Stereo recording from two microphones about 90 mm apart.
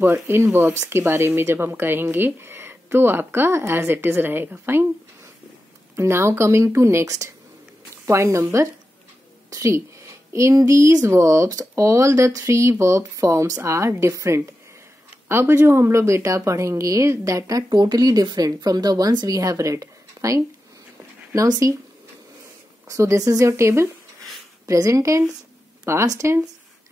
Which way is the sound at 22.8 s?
35° right (ahead or behind).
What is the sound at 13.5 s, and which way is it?
A woman's voice, 35° right (ahead or behind).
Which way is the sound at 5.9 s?
30° right (ahead or behind).